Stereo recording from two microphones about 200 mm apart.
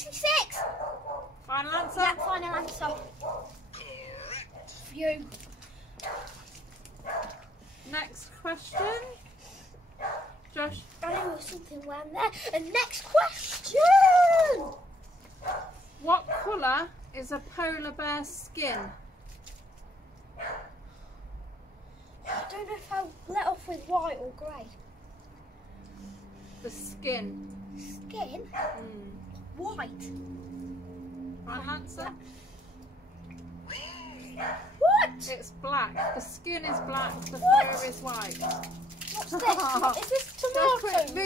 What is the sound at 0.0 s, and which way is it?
Dog, 5° right (ahead or behind).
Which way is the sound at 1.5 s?
15° left (ahead or behind).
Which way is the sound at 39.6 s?
15° left (ahead or behind).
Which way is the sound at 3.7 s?
30° left (ahead or behind).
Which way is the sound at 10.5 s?
10° left (ahead or behind).